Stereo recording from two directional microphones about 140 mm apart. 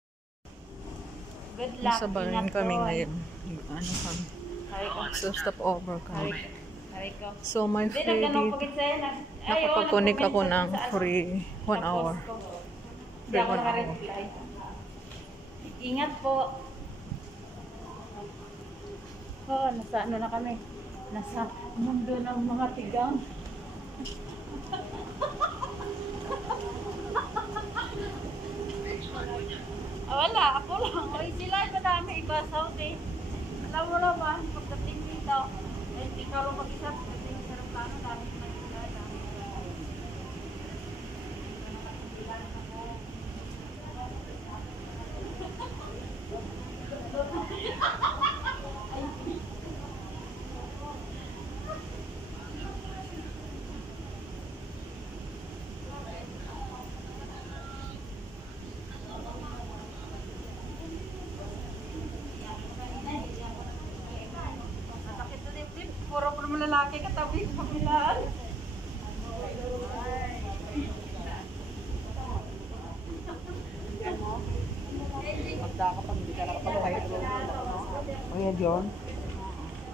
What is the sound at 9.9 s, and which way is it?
Speech, 10° left (ahead or behind).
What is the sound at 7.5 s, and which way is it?
Speech, 15° left (ahead or behind).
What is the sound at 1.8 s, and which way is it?
Speech, 5° left (ahead or behind).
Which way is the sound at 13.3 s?
5° left (ahead or behind).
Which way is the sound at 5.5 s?
20° left (ahead or behind).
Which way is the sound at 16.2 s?
5° right (ahead or behind).